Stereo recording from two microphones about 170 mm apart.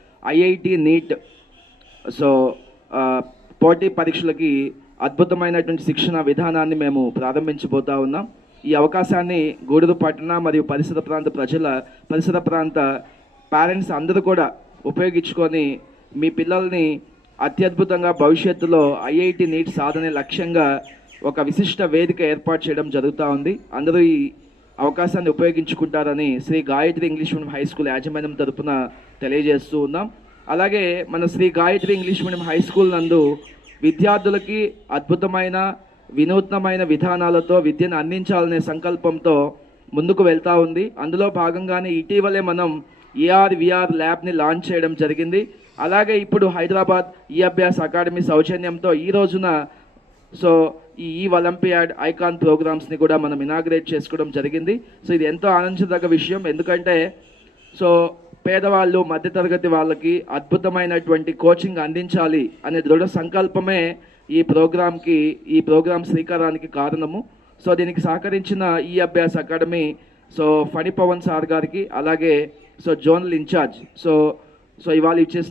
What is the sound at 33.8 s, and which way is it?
A man's voice, 55° right (ahead or behind).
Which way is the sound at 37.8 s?
55° right (ahead or behind).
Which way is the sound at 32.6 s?
35° right (ahead or behind).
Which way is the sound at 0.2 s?
55° right (ahead or behind).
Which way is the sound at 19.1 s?
55° right (ahead or behind).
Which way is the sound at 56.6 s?
55° right (ahead or behind).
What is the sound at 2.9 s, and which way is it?
A man's voice, 50° right (ahead or behind).